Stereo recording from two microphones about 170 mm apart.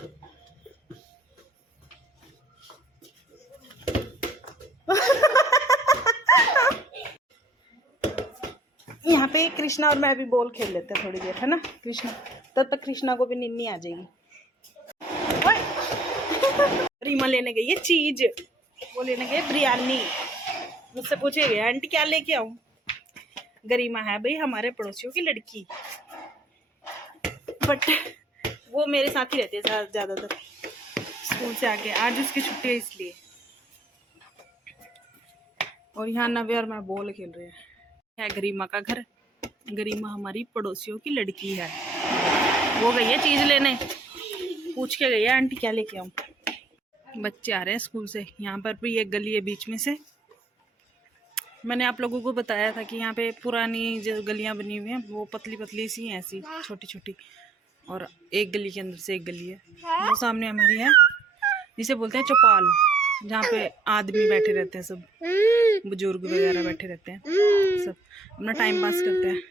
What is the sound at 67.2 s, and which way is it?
Baby cry, 10° left (ahead or behind).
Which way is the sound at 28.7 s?
Centre (ahead or behind).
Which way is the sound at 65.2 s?
15° left (ahead or behind).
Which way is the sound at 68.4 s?
10° left (ahead or behind).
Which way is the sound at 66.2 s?
15° left (ahead or behind).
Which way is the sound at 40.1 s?
Centre (ahead or behind).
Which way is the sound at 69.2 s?
5° left (ahead or behind).